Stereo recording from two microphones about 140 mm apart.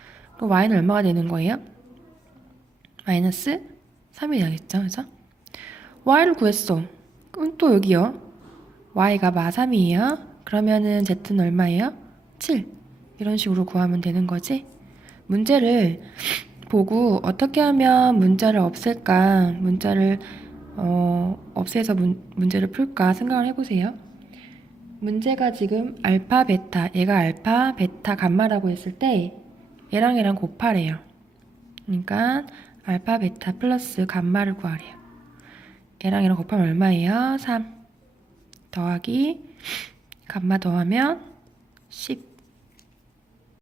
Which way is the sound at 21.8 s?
10° right (ahead or behind).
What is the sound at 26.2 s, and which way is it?
A woman's voice, 10° right (ahead or behind).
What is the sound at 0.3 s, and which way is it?
A woman's voice, 10° right (ahead or behind).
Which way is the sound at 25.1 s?
40° right (ahead or behind).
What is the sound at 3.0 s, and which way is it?
A woman's voice, 10° right (ahead or behind).